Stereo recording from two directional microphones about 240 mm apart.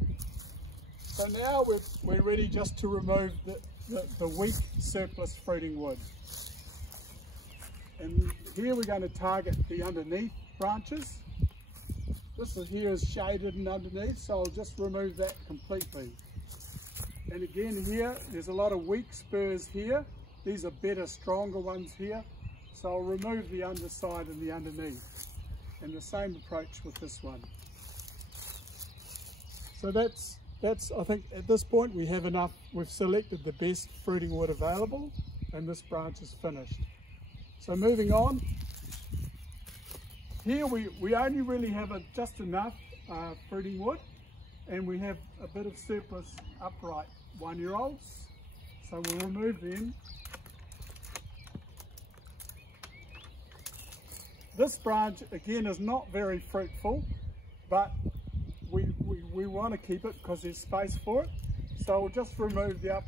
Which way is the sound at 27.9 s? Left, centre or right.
Centre.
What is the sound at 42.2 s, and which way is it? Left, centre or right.
Speech, centre.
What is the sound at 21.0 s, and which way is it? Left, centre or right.
Speech, centre.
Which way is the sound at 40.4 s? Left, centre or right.
Centre.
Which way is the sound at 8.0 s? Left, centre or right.
Centre.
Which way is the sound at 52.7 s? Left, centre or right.
Centre.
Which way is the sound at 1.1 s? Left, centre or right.
Centre.